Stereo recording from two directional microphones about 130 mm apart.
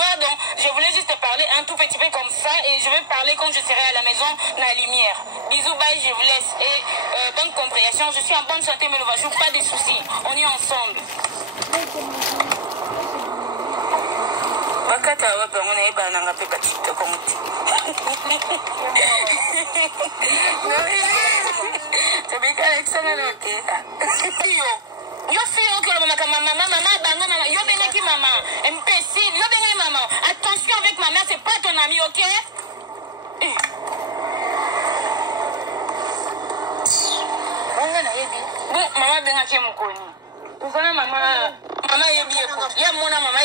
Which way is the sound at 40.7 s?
30° right (ahead or behind).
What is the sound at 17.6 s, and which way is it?
Speech, 30° right (ahead or behind).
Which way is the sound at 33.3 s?
30° right (ahead or behind).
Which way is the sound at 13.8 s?
30° right (ahead or behind).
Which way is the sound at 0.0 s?
30° right (ahead or behind).